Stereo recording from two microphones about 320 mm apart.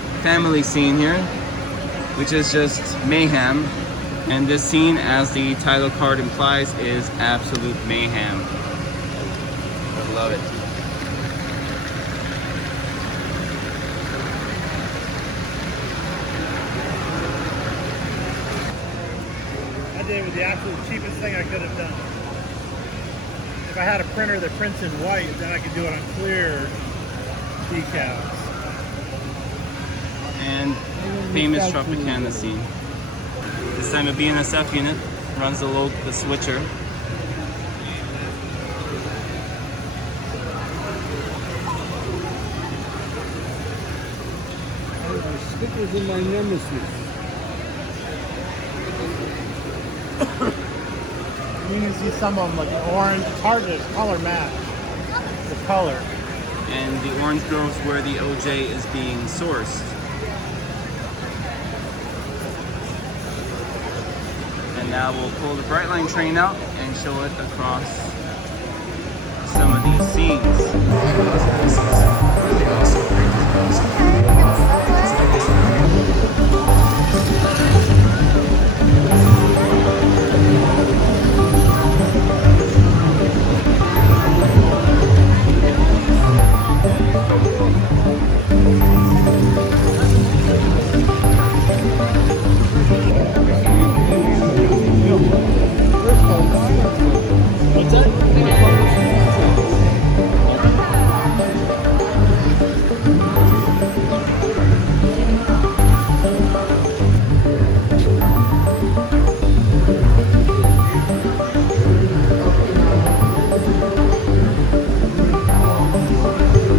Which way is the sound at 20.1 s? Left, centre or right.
Right.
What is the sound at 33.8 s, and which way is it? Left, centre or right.
Speech, centre.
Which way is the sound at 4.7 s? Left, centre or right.
Centre.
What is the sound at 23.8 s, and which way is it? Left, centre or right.
Speech, right.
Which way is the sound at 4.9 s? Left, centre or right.
Centre.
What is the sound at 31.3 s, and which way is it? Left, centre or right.
Speech, centre.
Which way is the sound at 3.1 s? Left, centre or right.
Centre.